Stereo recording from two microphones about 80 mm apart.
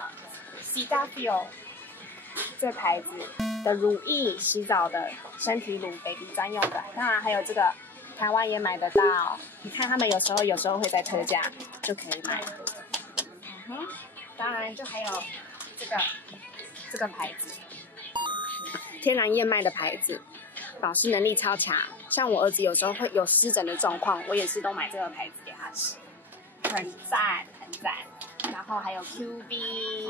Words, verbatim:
Cetaphil 这牌子的乳液，洗澡的身体乳 ，baby 专用的。当然还有这个，台湾也买得到。你看他们有时候有时候会在特价，就可以买。嗯哼，当然就还有这个这个牌子，天然燕麦的牌子，保湿能力超强。像我儿子有时候会有湿疹的状况，我也是都买这个牌子给他洗，很赞很赞。然后还有 Q B。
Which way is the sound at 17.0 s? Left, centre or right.
Left.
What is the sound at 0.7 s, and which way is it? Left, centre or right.
Speech, left.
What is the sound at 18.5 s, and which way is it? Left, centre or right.
Music, left.